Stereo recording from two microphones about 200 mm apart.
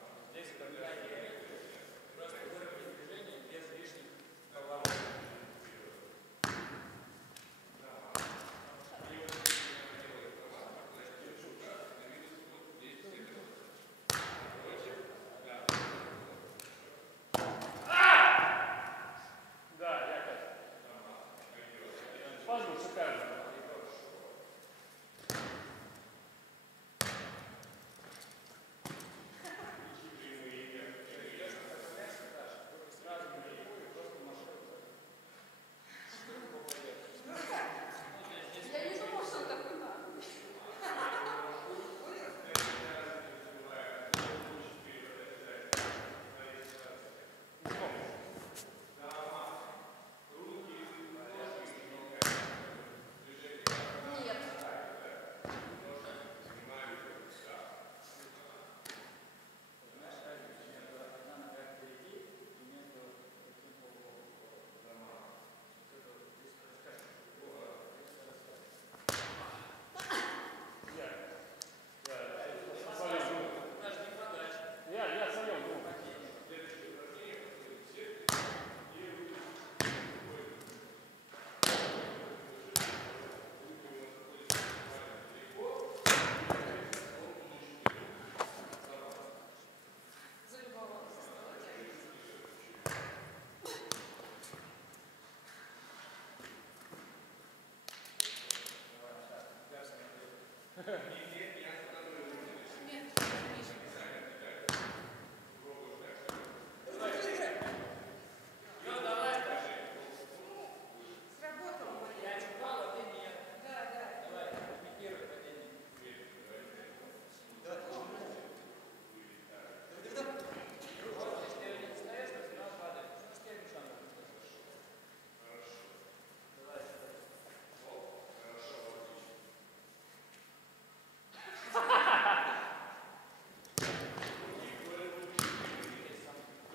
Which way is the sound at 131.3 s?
Centre (ahead or behind).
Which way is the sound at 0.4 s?
5° left (ahead or behind).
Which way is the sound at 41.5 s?
15° left (ahead or behind).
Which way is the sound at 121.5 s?
5° left (ahead or behind).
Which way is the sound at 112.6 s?
5° left (ahead or behind).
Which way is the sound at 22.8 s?
5° left (ahead or behind).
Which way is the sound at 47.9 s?
15° left (ahead or behind).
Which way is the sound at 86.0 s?
Centre (ahead or behind).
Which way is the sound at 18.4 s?
10° left (ahead or behind).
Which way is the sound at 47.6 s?
Centre (ahead or behind).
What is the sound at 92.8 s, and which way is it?
Speech, centre (ahead or behind).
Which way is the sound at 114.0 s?
5° left (ahead or behind).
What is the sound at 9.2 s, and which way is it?
Tap, centre (ahead or behind).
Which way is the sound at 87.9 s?
5° left (ahead or behind).